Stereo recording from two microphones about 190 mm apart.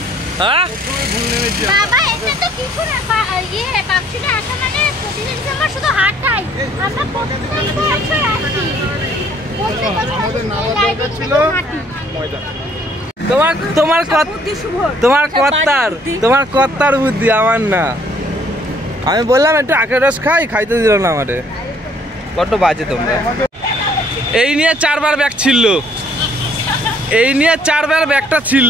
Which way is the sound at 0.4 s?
25° right (ahead or behind).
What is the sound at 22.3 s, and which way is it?
Speech, centre (ahead or behind).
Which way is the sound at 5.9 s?
5° right (ahead or behind).